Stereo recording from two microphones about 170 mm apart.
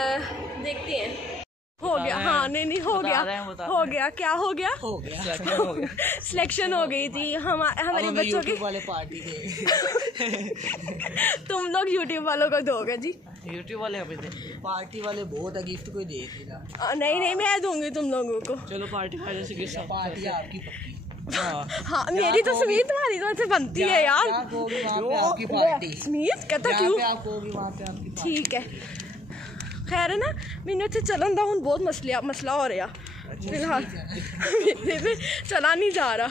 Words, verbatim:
देखते हैं। हो गया, हाँ नहीं नहीं हो गया हो गया क्या हो गया हो गया सिलेक्शन हो गई थी हम हमारे बच्चों की वाले पार्टी के। तुम लोग यूट्यूब वालों को दोगे जी? यूट्यूब वाले अभी पार्टी वाले बहुत है, गिफ्ट कोई देगा नहीं नहीं मैं दूंगी तुम लोगों को। चलो पार्टी वाले से गिफ्ट, पार्टी आपकी पक्की। हाँ मेरी तो स्मीत तुम्हारी तो से बनती है यार। आपकी पार्टी स्मीत कहता क्यों? ठीक है खैर है ना, मैंने इतने चलन दा हूँ बहुत मसला मसला हो रहा फिलहाल चला नहीं जा रहा।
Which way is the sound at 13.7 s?
Centre (ahead or behind).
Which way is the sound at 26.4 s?
5° left (ahead or behind).